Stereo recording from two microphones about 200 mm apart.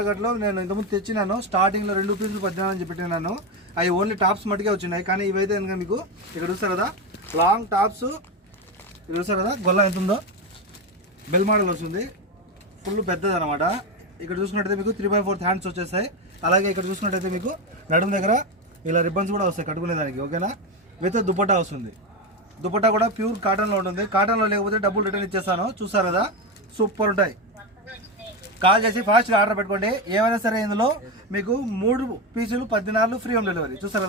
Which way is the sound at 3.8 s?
25° right (ahead or behind).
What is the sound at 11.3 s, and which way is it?
Speech, 40° right (ahead or behind).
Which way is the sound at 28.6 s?
25° right (ahead or behind).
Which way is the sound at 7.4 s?
15° right (ahead or behind).